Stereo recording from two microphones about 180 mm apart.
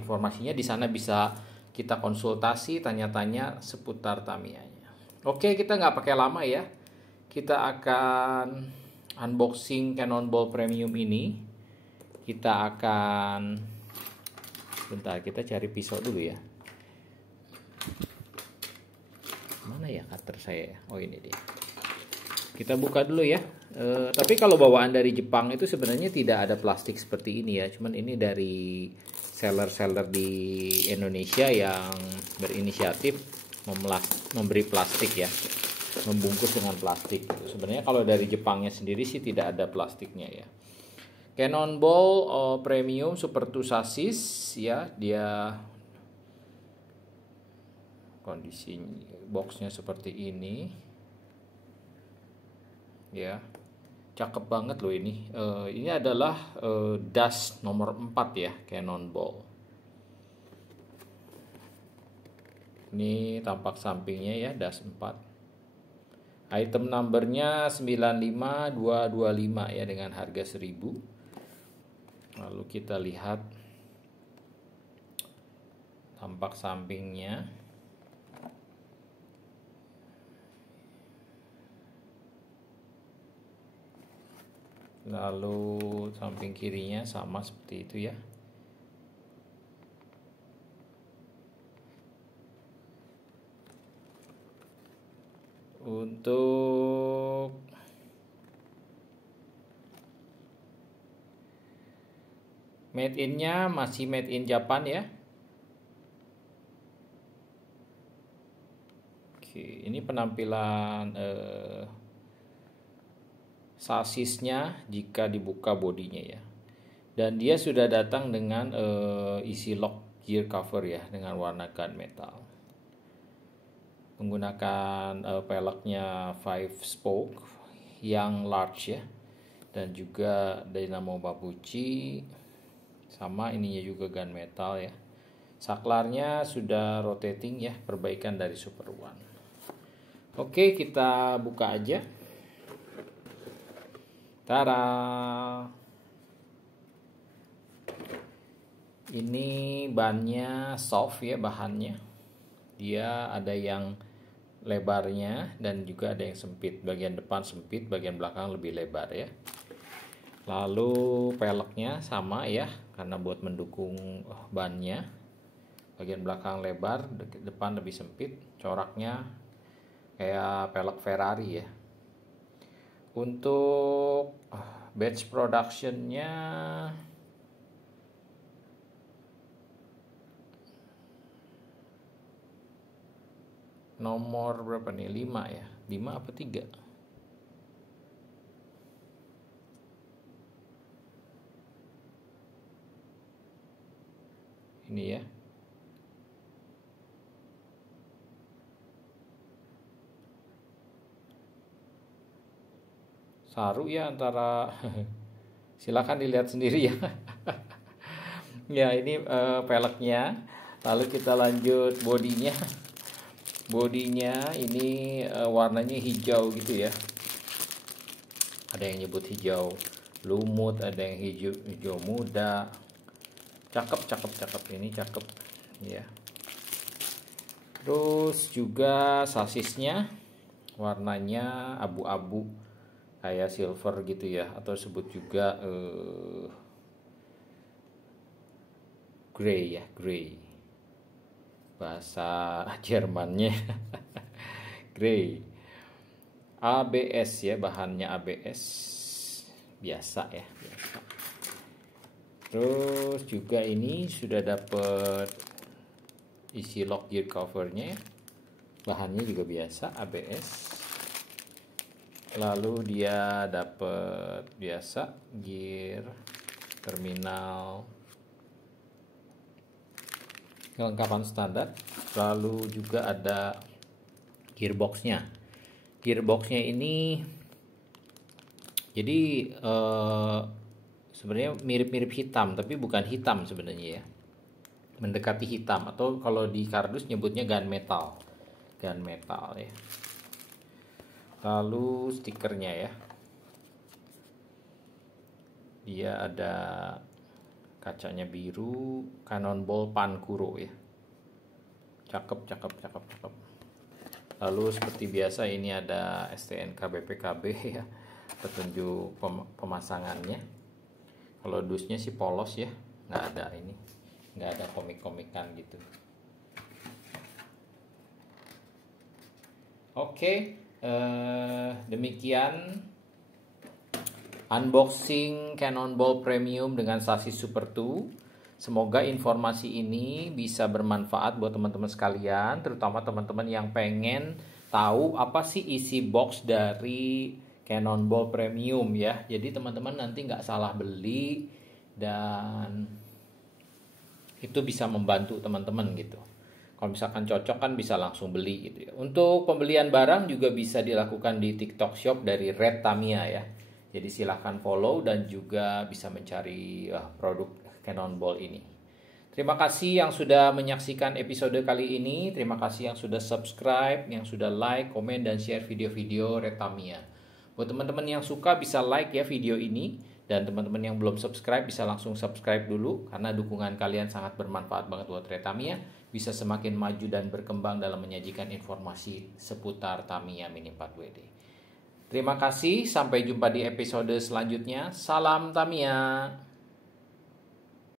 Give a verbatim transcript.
informasinya di sana, bisa kita konsultasi, tanya-tanya seputar Tamiya-nya. Oke, kita nggak pakai lama ya. Kita akan unboxing Cannonball Premium ini. Kita akan, bentar, kita cari pisau dulu ya. Mana ya cutter saya? Oh, ini dia. Kita buka dulu ya. E, tapi kalau bawaan dari Jepang itu sebenarnya tidak ada plastik seperti ini ya. Cuman ini dari seller-seller di Indonesia yang berinisiatif memberi plastik ya, membungkus dengan plastik. Sebenarnya kalau dari Jepangnya sendiri sih tidak ada plastiknya ya. Cannonball uh, Premium Super dua Chassis ya, dia kondisi boxnya seperti ini ya, cakep banget loh ini. Uh, ini adalah uh, dash nomor empat ya, Cannonball. Ini tampak sampingnya ya, dash empat. Item numbernya sembilan lima dua dua lima ya, dengan harga seribu. Lalu kita lihat tampak sampingnya. Lalu samping kirinya sama seperti itu ya. Untuk made in-nya masih made in Japan ya. Oke, ini penampilan eh, sasisnya jika dibuka bodinya ya. Dan dia sudah datang dengan eh, isi lock gear cover ya, dengan warna gunmetal. Menggunakan uh, peleknya five spoke yang large ya, dan juga dynamo Mabuchi, sama ininya juga gunmetal ya. Saklarnya sudah rotating ya, perbaikan dari Super One. Oke, kita buka aja. Tada, ini bannya soft ya, bahannya dia ada yang lebarnya dan juga ada yang sempit. Bagian depan sempit, bagian belakang lebih lebar ya. Lalu peleknya sama ya, karena buat mendukung bannya. Bagian belakang lebar, depan lebih sempit. Coraknya kayak pelek Ferrari ya. Untuk batch productionnya nomor berapa nih? lima ya? lima apa tiga? Ini ya. Saru ya antara silakan dilihat sendiri ya. Ya ini uh, peleknya. Lalu kita lanjut bodinya. Bodinya ini uh, warnanya hijau gitu ya. Ada yang nyebut hijau lumut, ada yang hijau hijau muda. Cakep, cakep, cakep, ini cakep ya. Terus juga sasisnya warnanya abu-abu kayak silver gitu ya, atau sebut juga uh, grey ya, grey bahasa Jermannya. Grey. A B S ya, bahannya A B S biasa ya, biasa. Terus juga ini sudah dapat isi lock gear covernya, bahannya juga biasa A B S. Lalu dia dapat biasa gear terminal kelengkapan standar. Lalu juga ada gearboxnya. Gearboxnya ini jadi eh, sebenarnya mirip-mirip hitam, tapi bukan hitam sebenarnya ya, mendekati hitam, atau kalau di kardus nyebutnya gunmetal, gunmetal ya. Lalu stikernya ya, dia ada kacanya biru, Cannonball Pankuro ya, cakep, cakep, cakep, cakep. Lalu seperti biasa ini ada S T N K B P K B ya, petunjuk pem pemasangannya. Kalau dusnya sih polos ya, nggak ada ini, nggak ada komik-komikan gitu. Oke, eh, demikian unboxing Cannonball Premium dengan sasis Super dua. Semoga informasi ini bisa bermanfaat buat teman-teman sekalian, terutama teman-teman yang pengen tahu apa sih isi box dari Cannonball Premium ya. Jadi teman-teman nanti nggak salah beli, dan itu bisa membantu teman-teman gitu. Kalau misalkan cocok kan bisa langsung beli gitu ya. Untuk pembelian barang juga bisa dilakukan di TikTok Shop dari Red Tamiya ya. Jadi silahkan follow dan juga bisa mencari uh, produk Cannonball ini. Terima kasih yang sudah menyaksikan episode kali ini. Terima kasih yang sudah subscribe, yang sudah like, komen, dan share video-video Red Tamiya. Buat teman-teman yang suka bisa like ya video ini. Dan teman-teman yang belum subscribe bisa langsung subscribe dulu, karena dukungan kalian sangat bermanfaat banget buat Red Tamiya. Bisa semakin maju dan berkembang dalam menyajikan informasi seputar Tamiya Mini empat W D. Terima kasih, sampai jumpa di episode selanjutnya. Salam Tamiya.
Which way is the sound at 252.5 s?
25° left (ahead or behind).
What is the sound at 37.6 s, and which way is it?
Speech, 25° left (ahead or behind).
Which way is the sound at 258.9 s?
20° left (ahead or behind).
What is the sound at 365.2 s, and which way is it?
Speech, 5° right (ahead or behind).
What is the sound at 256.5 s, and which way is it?
Speech, centre (ahead or behind).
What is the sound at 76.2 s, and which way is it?
Speech, centre (ahead or behind).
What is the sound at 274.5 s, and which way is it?
Speech, 10° left (ahead or behind).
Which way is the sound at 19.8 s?
40° right (ahead or behind).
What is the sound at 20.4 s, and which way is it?
Speech, 30° right (ahead or behind).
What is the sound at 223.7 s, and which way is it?
Speech, 5° left (ahead or behind).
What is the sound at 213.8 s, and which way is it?
Speech, centre (ahead or behind).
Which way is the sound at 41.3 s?
Centre (ahead or behind).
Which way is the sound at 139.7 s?
25° left (ahead or behind).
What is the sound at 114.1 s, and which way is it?
Speech, centre (ahead or behind).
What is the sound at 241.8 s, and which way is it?
Speech, 5° right (ahead or behind).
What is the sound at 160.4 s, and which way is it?
Speech, 5° left (ahead or behind).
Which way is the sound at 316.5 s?
70° left (ahead or behind).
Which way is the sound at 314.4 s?
35° left (ahead or behind).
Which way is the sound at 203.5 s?
Centre (ahead or behind).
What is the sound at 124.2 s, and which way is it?
Speech, centre (ahead or behind).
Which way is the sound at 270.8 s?
25° left (ahead or behind).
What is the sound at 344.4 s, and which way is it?
Speech, centre (ahead or behind).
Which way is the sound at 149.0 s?
15° left (ahead or behind).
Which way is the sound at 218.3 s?
Centre (ahead or behind).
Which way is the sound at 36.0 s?
15° left (ahead or behind).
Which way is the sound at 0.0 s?
15° left (ahead or behind).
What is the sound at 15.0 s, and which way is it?
Speech, 5° left (ahead or behind).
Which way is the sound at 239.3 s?
10° right (ahead or behind).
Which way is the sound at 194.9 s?
Centre (ahead or behind).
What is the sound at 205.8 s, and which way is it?
Speech, centre (ahead or behind).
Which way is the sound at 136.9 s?
Centre (ahead or behind).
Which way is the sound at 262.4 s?
20° left (ahead or behind).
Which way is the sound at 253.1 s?
25° left (ahead or behind).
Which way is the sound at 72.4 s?
Centre (ahead or behind).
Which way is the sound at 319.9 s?
40° left (ahead or behind).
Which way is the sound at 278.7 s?
5° left (ahead or behind).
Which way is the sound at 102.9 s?
Centre (ahead or behind).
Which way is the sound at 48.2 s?
Centre (ahead or behind).